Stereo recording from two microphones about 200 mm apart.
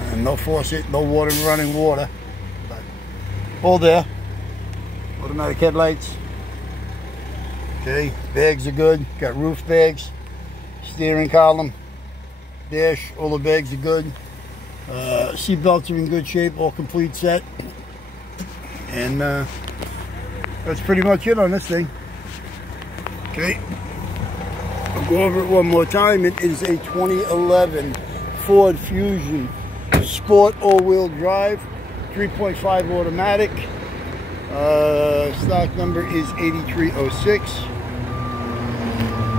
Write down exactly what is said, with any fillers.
And no faucet, no water, running water. But all there. Automatic headlights. Okay, bags are good. Got roof bags. Steering column. Dash, all the bags are good. Uh, seat belts are in good shape, all complete set. And uh, that's pretty much it on this thing. Okay, I'll go over it one more time. It is a twenty eleven Ford Fusion Sport all-wheel drive, three point five automatic. Uh, stock number is eighty-three oh six.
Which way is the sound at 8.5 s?
10° left (ahead or behind).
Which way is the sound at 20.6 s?
Centre (ahead or behind).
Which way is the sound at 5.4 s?
10° right (ahead or behind).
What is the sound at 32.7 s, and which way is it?
Speech, 5° left (ahead or behind).